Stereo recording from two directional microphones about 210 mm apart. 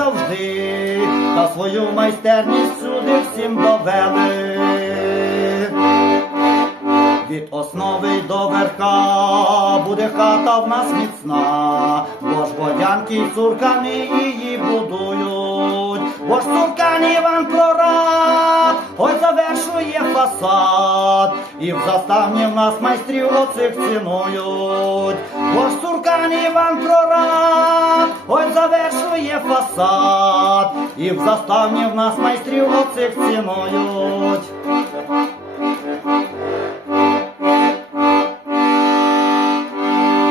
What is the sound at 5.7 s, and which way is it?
Accordion, 15° right (ahead or behind).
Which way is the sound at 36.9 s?
15° right (ahead or behind).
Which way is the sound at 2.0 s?
5° left (ahead or behind).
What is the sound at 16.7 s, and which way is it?
Music, centre (ahead or behind).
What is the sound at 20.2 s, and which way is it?
Music, centre (ahead or behind).